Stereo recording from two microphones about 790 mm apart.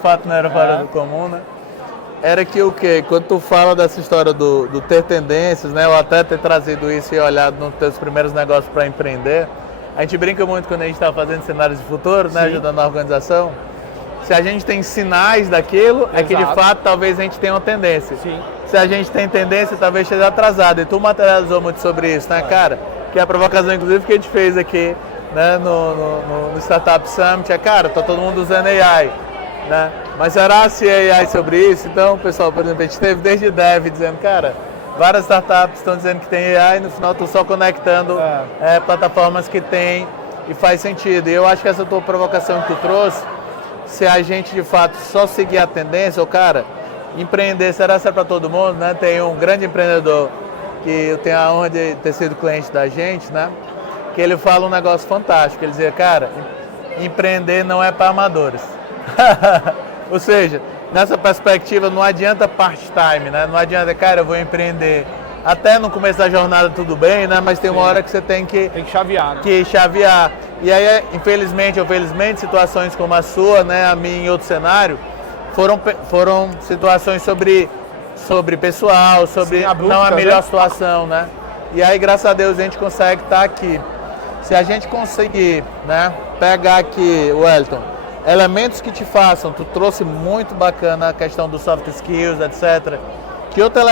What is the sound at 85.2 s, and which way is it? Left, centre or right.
A man's voice, left.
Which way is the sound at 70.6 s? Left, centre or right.
Left.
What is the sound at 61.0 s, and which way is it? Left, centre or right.
A man's voice, left.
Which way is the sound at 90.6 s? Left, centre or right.
Left.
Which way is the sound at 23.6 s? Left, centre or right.
Left.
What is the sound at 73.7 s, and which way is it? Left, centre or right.
A man's voice, left.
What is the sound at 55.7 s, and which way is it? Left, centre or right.
A man's voice, left.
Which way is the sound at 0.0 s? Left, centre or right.
Left.